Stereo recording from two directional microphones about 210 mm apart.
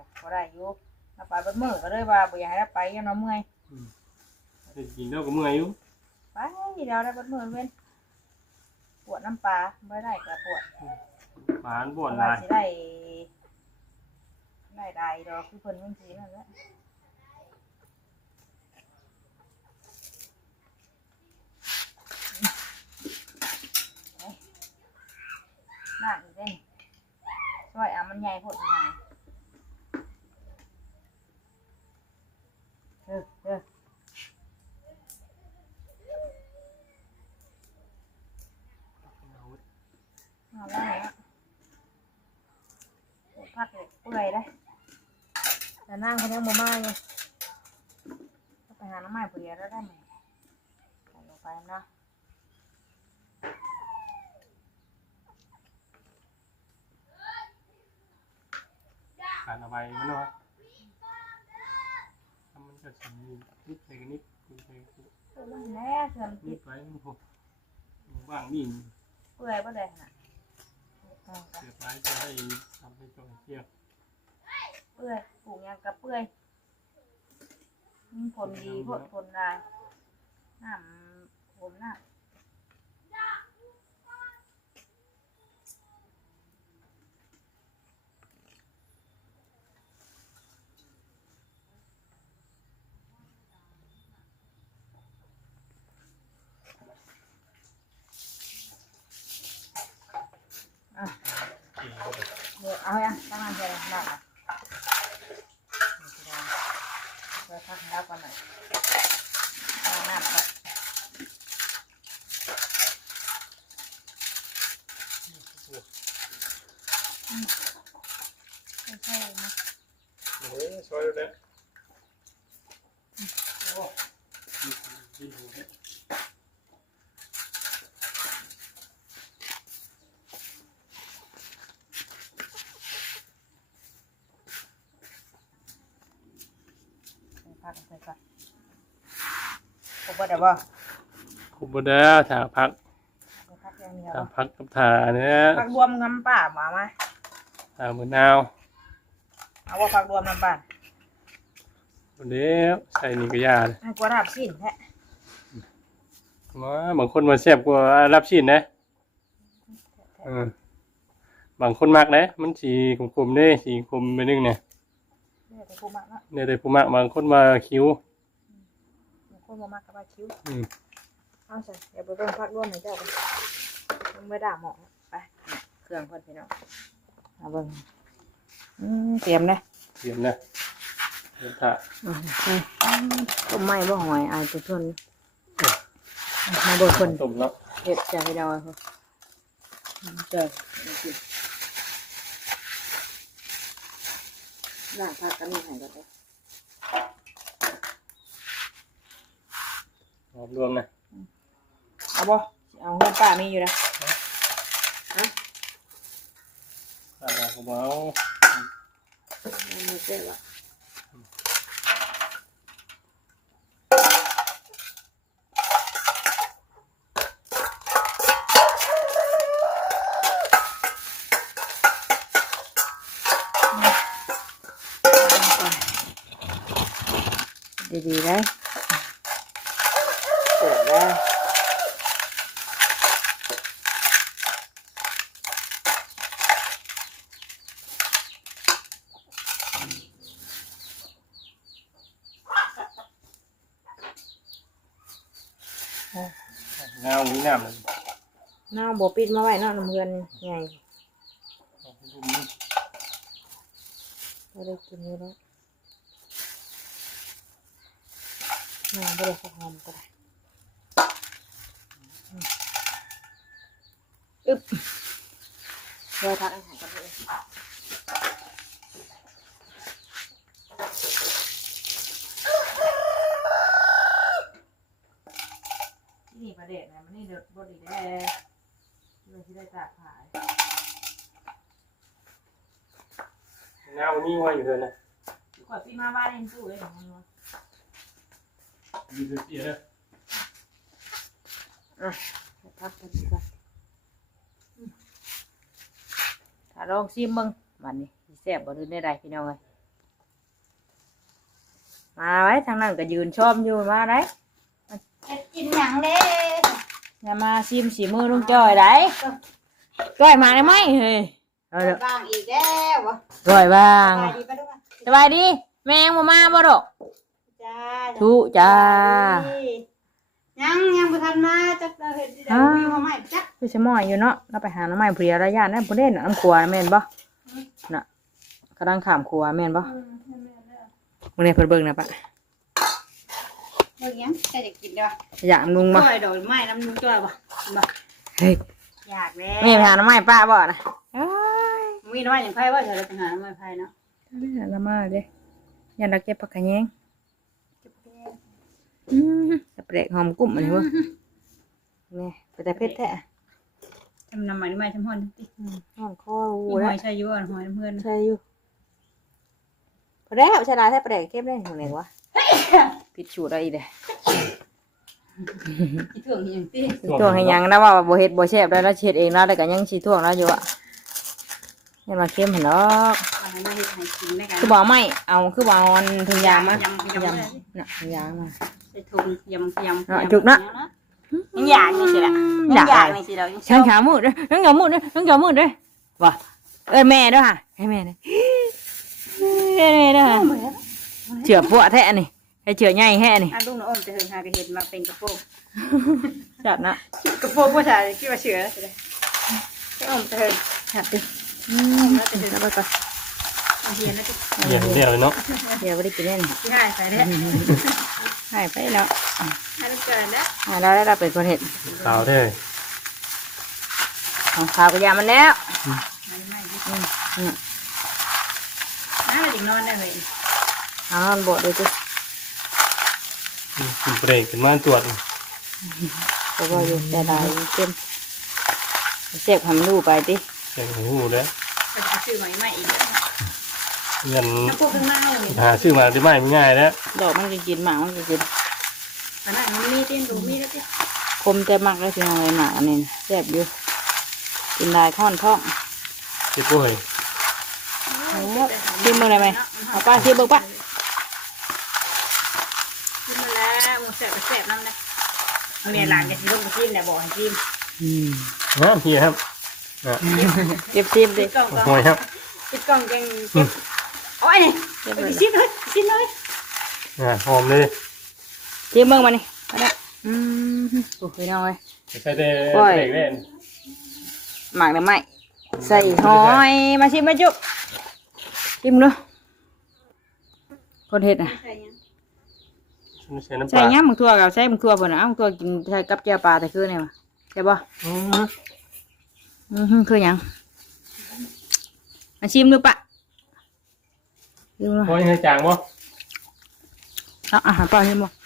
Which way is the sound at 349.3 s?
50° right (ahead or behind).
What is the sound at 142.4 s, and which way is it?
Speech, centre (ahead or behind).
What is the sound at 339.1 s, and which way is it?
Speech, 15° left (ahead or behind).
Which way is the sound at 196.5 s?
50° right (ahead or behind).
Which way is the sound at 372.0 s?
20° right (ahead or behind).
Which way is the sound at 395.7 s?
35° right (ahead or behind).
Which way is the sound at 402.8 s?
45° right (ahead or behind).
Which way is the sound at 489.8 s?
35° left (ahead or behind).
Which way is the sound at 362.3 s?
50° left (ahead or behind).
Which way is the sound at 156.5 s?
10° left (ahead or behind).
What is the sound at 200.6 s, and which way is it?
Cutlery, 15° left (ahead or behind).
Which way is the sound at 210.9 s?
Centre (ahead or behind).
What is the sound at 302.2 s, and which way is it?
Speech, 5° right (ahead or behind).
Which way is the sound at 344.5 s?
40° right (ahead or behind).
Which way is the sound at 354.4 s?
50° left (ahead or behind).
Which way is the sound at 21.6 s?
20° left (ahead or behind).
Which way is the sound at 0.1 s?
5° left (ahead or behind).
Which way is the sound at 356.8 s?
50° left (ahead or behind).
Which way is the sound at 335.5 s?
45° right (ahead or behind).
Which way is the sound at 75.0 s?
10° left (ahead or behind).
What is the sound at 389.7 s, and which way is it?
A woman's voice, 30° right (ahead or behind).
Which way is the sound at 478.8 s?
10° right (ahead or behind).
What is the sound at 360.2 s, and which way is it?
A woman's voice, 20° left (ahead or behind).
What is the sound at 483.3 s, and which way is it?
Speech, 5° left (ahead or behind).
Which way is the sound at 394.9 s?
Centre (ahead or behind).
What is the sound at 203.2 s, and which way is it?
Dishes, 30° right (ahead or behind).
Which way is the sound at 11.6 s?
5° left (ahead or behind).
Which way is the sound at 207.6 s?
10° left (ahead or behind).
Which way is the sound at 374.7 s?
25° right (ahead or behind).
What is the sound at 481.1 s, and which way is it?
Speech, 25° left (ahead or behind).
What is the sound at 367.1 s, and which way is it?
Speech, 10° right (ahead or behind).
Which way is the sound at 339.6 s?
20° right (ahead or behind).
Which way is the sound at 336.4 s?
40° left (ahead or behind).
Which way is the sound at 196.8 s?
30° right (ahead or behind).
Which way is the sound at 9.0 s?
10° left (ahead or behind).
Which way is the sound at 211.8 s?
35° right (ahead or behind).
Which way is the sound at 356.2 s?
Centre (ahead or behind).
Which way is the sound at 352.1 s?
Centre (ahead or behind).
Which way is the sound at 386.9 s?
40° right (ahead or behind).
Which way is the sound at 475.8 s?
15° right (ahead or behind).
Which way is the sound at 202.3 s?
30° right (ahead or behind).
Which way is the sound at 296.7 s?
5° left (ahead or behind).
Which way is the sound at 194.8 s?
50° right (ahead or behind).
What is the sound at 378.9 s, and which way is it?
Speech, 50° left (ahead or behind).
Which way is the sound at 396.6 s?
25° right (ahead or behind).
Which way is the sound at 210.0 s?
50° right (ahead or behind).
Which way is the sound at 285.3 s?
15° left (ahead or behind).